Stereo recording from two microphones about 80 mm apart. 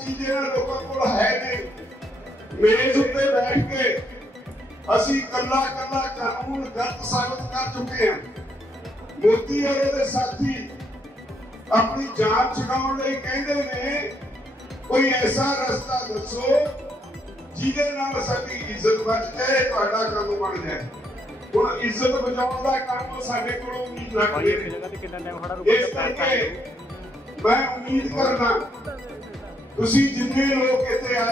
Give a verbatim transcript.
ਜਿਹੜਾ ਲੋਕਾਂ ਕੋਲ ਹੈ ਨੇ ਮੇਜ਼ ਉੱਤੇ ਬੈਠ ਕੇ ਅਸੀਂ ਕੱਲਾ ਕੱਲਾ ਕਾਨੂੰਨ ਗਲਤ ਸਾਬਤ ਕਰ ਚੁੱਕੇ ਹਾਂ। ਮੋਦੀ ਔਰ ਉਹਦੇ ਸਾਥੀ ਆਪਣੀ ਜਾਨ ਛੁਡਾਉਣ ਲਈ ਕਹਿੰਦੇ ਨੇ ਕੋਈ ਐਸਾ ਰਸਤਾ ਦੱਸੋ ਜਿਹਦੇ ਨਾਲ ਸਾਡੀ ਇੱਜ਼ਤ ਬਚ ਜਾਏ, ਤੁਹਾਡਾ ਕੰਮ ਬਣ ਜਾਏ। ਹੁਣ ਇੱਜ਼ਤ ਬਚਾਉਣ ਦਾ ਕੰਮ ਸਾਡੇ ਕੋਲੋਂ ਉਮੀਦ ਰੱਖਦੇ ਨੇ। ਇਸ ਕਰਕੇ ਮੈਂ ਉਮੀਦ ਕਰਦਾ ਤੁਸੀਂ ਜਿੰਨੇ ਲੋਕ ਇੱਥੇ ਆਏ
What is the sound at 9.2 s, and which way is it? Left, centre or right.
A man's voice, centre.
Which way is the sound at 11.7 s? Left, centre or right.
Centre.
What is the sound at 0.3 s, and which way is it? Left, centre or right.
Speech, left.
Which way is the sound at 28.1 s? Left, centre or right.
Left.